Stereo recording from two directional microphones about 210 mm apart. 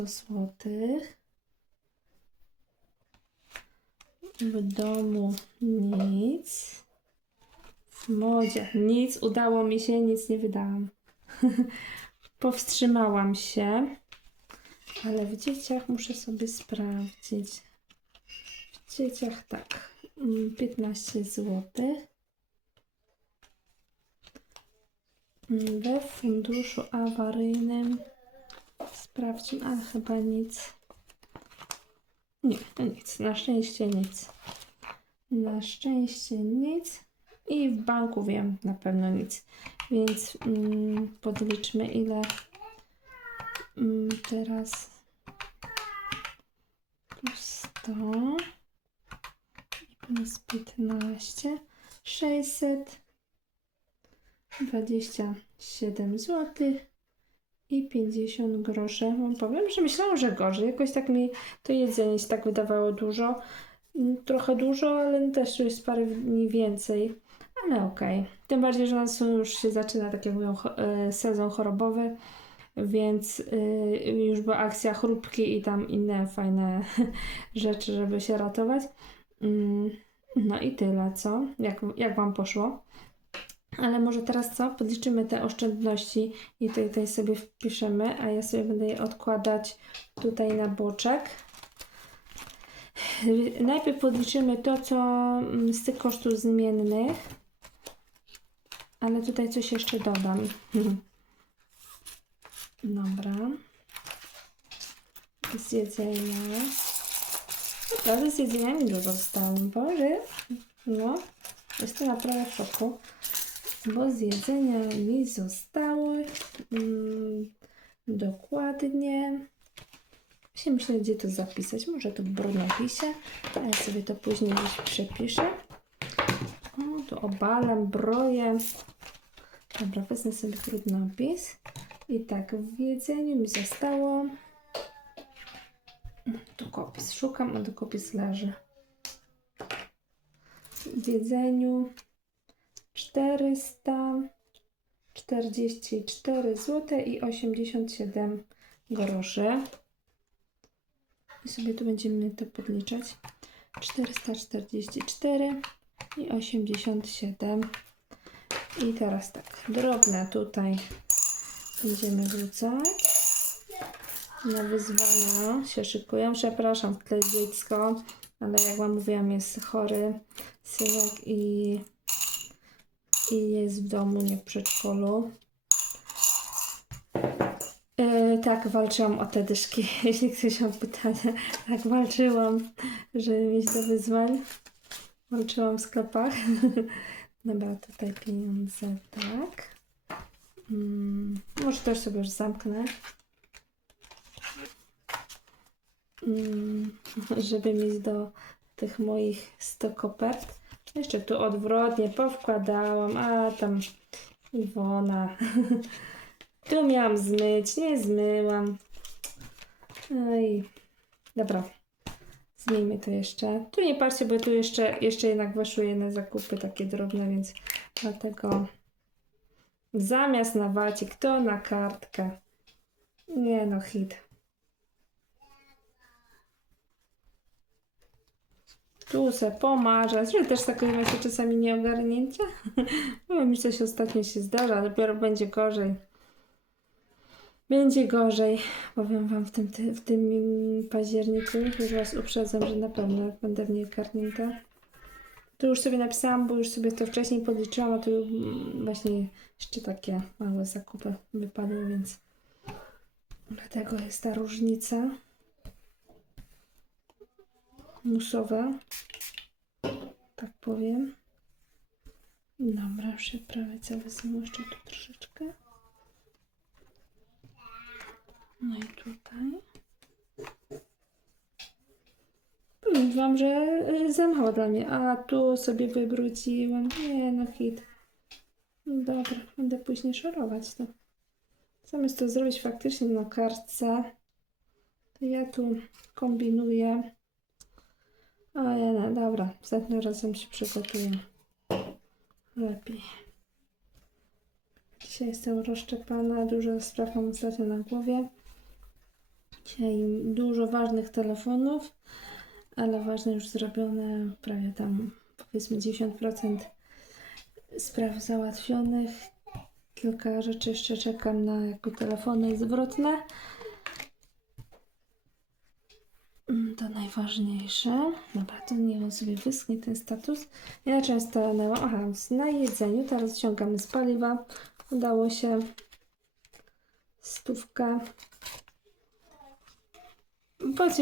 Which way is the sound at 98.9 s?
30° right (ahead or behind).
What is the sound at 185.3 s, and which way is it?
Speech, 30° right (ahead or behind).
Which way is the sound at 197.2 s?
30° right (ahead or behind).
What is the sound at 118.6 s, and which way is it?
Speech, 35° right (ahead or behind).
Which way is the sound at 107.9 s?
30° right (ahead or behind).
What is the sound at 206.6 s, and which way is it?
Speech, 35° right (ahead or behind).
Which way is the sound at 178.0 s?
35° right (ahead or behind).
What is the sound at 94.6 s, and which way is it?
Speech, 30° right (ahead or behind).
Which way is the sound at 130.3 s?
15° right (ahead or behind).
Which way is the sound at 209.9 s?
35° right (ahead or behind).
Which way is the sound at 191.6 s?
35° right (ahead or behind).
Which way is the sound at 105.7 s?
35° right (ahead or behind).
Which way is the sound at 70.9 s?
30° right (ahead or behind).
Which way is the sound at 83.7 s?
35° right (ahead or behind).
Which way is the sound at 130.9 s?
35° right (ahead or behind).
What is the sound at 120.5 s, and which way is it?
Speech, 35° right (ahead or behind).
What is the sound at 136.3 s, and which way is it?
Speech, 40° right (ahead or behind).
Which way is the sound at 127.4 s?
35° right (ahead or behind).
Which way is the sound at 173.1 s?
30° right (ahead or behind).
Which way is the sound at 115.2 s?
40° right (ahead or behind).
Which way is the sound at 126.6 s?
25° right (ahead or behind).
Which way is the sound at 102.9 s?
30° right (ahead or behind).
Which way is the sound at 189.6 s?
35° right (ahead or behind).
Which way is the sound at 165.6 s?
35° right (ahead or behind).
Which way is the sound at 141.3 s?
40° right (ahead or behind).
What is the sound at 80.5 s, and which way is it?
Speech, 35° right (ahead or behind).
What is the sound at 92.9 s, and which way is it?
Speech, 30° right (ahead or behind).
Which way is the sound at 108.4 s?
30° right (ahead or behind).